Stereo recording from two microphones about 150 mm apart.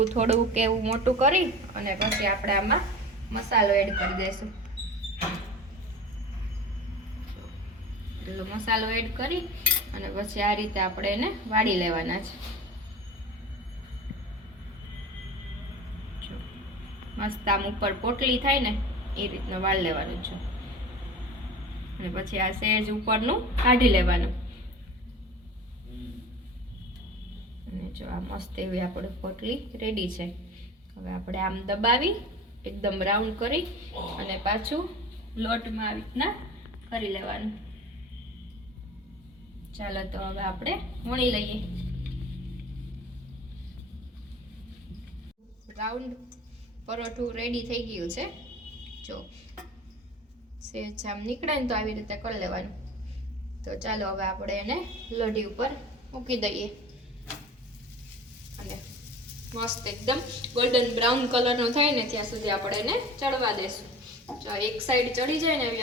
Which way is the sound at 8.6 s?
70° right (ahead or behind).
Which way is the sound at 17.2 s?
75° right (ahead or behind).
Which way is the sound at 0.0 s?
45° right (ahead or behind).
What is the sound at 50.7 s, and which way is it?
A woman's voice, 50° right (ahead or behind).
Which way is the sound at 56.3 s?
45° right (ahead or behind).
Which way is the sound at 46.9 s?
50° right (ahead or behind).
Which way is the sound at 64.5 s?
40° right (ahead or behind).